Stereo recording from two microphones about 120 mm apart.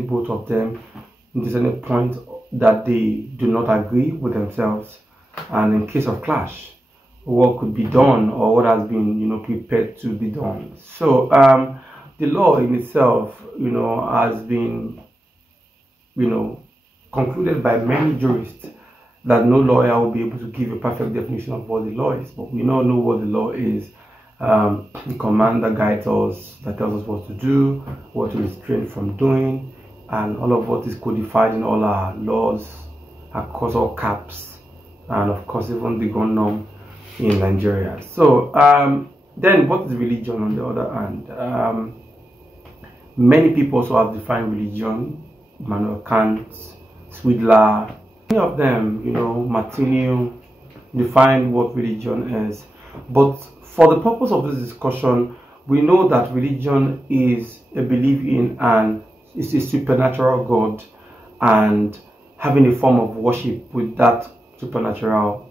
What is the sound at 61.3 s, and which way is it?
Speech, 15° right (ahead or behind).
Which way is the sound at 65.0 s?
5° right (ahead or behind).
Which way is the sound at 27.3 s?
20° right (ahead or behind).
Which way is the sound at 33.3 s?
15° right (ahead or behind).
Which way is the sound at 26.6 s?
Centre (ahead or behind).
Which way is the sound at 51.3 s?
20° right (ahead or behind).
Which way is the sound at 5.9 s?
20° right (ahead or behind).